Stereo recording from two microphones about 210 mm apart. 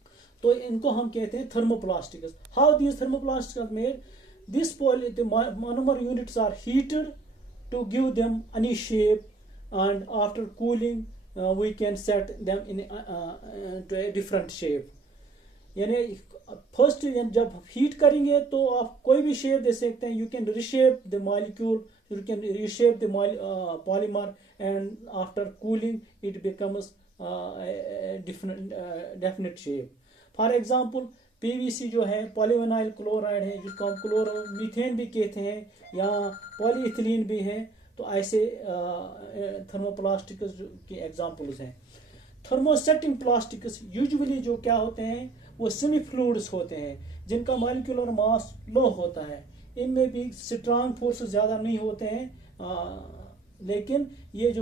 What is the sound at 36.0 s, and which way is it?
Speech, 30° left (ahead or behind).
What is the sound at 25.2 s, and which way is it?
Speech, 20° left (ahead or behind).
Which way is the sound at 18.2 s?
20° left (ahead or behind).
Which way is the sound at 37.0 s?
20° left (ahead or behind).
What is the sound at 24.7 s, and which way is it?
Speech, 35° left (ahead or behind).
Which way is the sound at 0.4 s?
20° left (ahead or behind).